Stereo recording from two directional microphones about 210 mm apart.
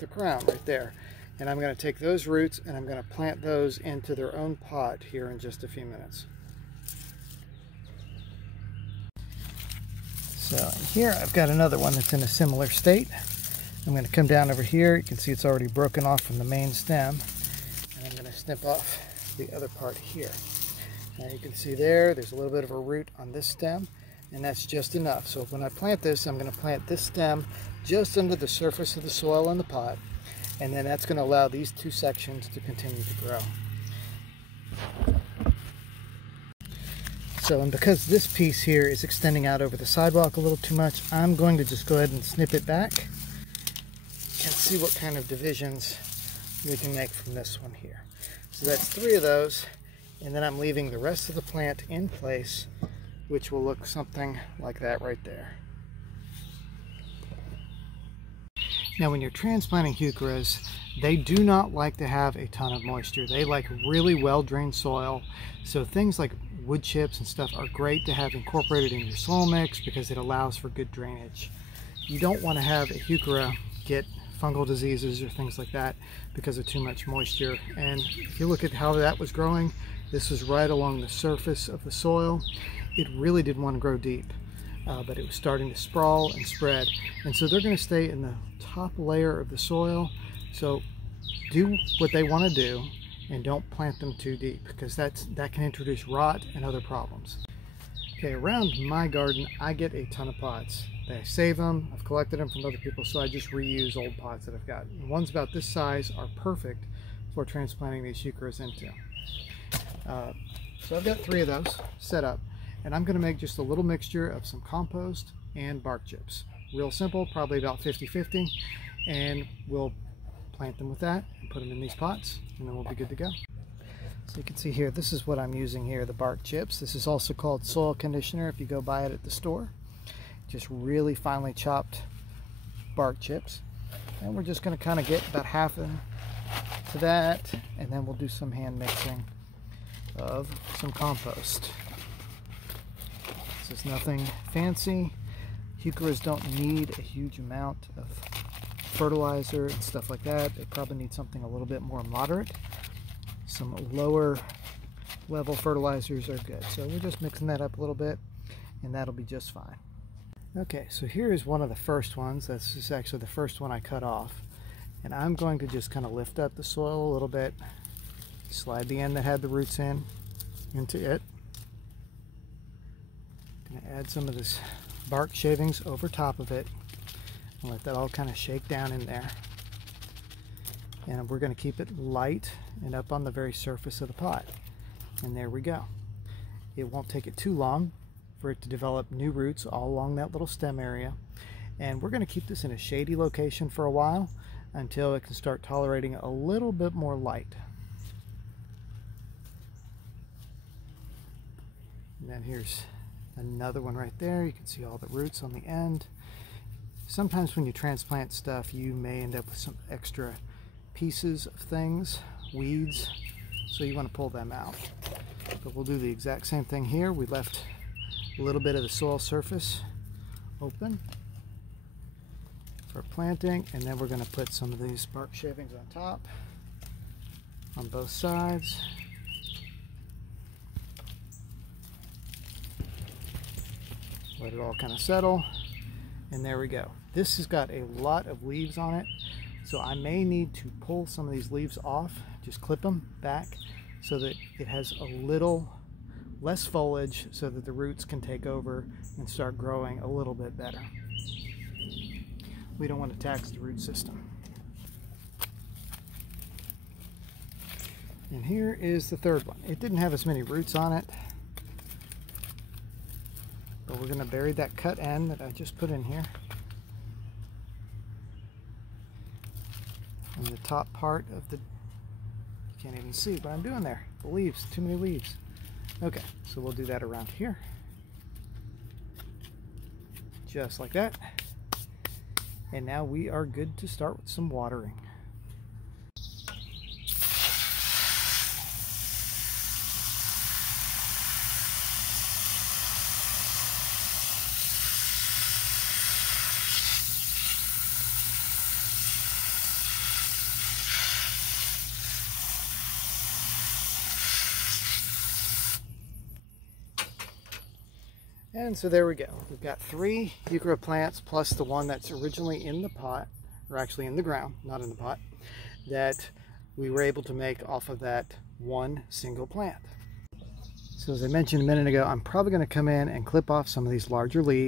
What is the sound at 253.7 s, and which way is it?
Speech, 35° left (ahead or behind).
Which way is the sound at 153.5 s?
10° left (ahead or behind).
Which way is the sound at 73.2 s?
Centre (ahead or behind).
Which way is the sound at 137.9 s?
10° right (ahead or behind).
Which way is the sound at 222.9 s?
15° left (ahead or behind).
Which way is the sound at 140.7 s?
5° left (ahead or behind).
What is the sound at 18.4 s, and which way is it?
Speech, 15° left (ahead or behind).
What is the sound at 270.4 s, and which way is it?
Speech, 15° left (ahead or behind).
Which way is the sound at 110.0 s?
5° left (ahead or behind).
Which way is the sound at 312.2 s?
10° right (ahead or behind).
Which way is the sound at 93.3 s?
Centre (ahead or behind).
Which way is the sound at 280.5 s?
5° left (ahead or behind).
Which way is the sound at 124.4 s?
15° right (ahead or behind).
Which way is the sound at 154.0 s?
5° right (ahead or behind).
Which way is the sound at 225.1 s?
50° left (ahead or behind).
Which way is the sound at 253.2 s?
25° left (ahead or behind).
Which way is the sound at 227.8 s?
25° left (ahead or behind).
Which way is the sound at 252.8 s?
40° left (ahead or behind).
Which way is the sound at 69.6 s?
Centre (ahead or behind).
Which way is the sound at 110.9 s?
30° left (ahead or behind).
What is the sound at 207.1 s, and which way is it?
Speech, 25° left (ahead or behind).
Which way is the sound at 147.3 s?
10° right (ahead or behind).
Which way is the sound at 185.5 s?
15° left (ahead or behind).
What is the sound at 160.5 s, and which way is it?
Speech, 15° left (ahead or behind).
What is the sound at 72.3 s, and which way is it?
Speech, 15° right (ahead or behind).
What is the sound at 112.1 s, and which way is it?
Speech, centre (ahead or behind).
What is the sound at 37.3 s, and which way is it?
Speech, 20° left (ahead or behind).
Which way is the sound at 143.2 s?
10° left (ahead or behind).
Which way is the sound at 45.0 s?
5° left (ahead or behind).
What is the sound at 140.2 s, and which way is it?
Speech, 5° right (ahead or behind).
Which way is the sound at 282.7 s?
10° left (ahead or behind).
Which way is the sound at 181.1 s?
15° left (ahead or behind).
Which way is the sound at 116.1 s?
Centre (ahead or behind).